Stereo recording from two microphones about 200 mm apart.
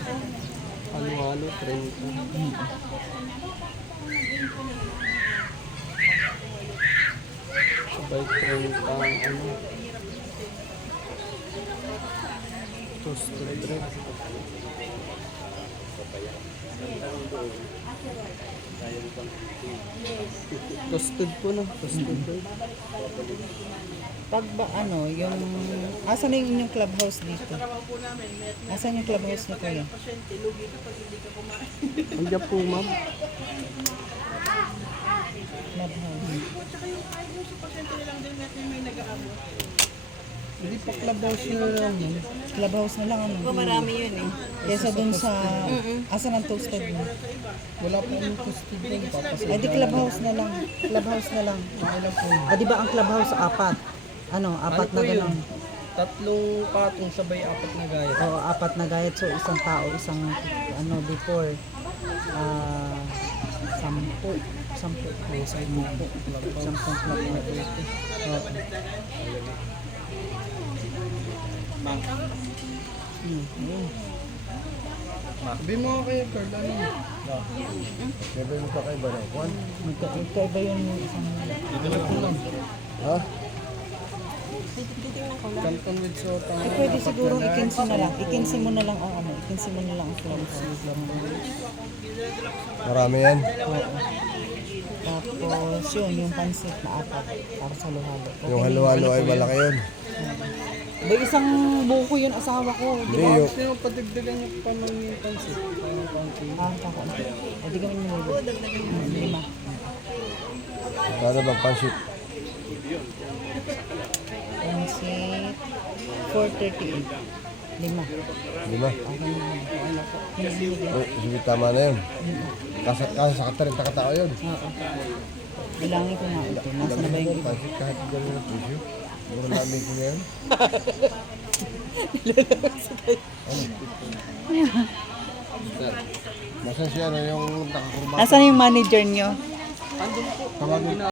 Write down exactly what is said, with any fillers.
Halo-halo, trend. Hmm. Sabay trend pang ano. Toasted bread. Toasted po na, toasted bread. Pag ba ano, yung asan na yung inyong clubhouse dito? Asan yung clubhouse na kayo? Andiyan po, ma'am. Clubhouse. Hindi pa clubhouse na lang. Clubhouse na lang ano? Oh, marami yun eh. Kesa dun sa, asan ang toasted mo? Wala po yung toasted bread. Ay di clubhouse na lang. Clubhouse na lang. Ah, di ba ang clubhouse apat? Ano, apat ano na gano'n? Tatlong patong sabay, apat na gayat. Oo, apat na gayat. So, isang tao, isang, ano, before, ah, uh, sampu. Sampu. Sampu. Sampung club na ito. Oo. Bang. Hmm. Sabi mo kayo, Carl, ano? Sabi mo kakaiba na, Juan? Magkaiba yun yung isang... Ito lang. Ha? Canton with sota. Eh, pwede siguro ikinsi na lang. Ikinsi mo na lang ang ano. Ikinsi mo na lang ang clubhouse. Marami yan? Oo. Tapos yun, yung pansit na apat. Para sa halo-halo. Okay, yung halo-halo ay malaki yun. Ba isang buko yun asawa ko. Hindi yun. Sino patigdagan yung pamang yung pansit? Ah, kakunti. O di kami nyo. Lima. Ano ba pansit? Pansit, four thirty-eight. Lima. Lima? Okay. Sige, tama na yun. Kasi sa katarin takatao yun. Oo. Bilangin ko nga ito. Nasa na ba yung iba? Kahit gano'n na presyo. Mura namin ko ngayon. Nasaan siya na yung nakakurma? Nasaan yung manager nyo? Tawagin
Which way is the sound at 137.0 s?
10° left (ahead or behind).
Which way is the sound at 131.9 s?
25° right (ahead or behind).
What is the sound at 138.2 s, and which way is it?
Speech, 20° left (ahead or behind).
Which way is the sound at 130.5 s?
20° right (ahead or behind).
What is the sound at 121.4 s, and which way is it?
Speech, 35° left (ahead or behind).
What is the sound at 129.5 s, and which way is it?
Speech, 15° right (ahead or behind).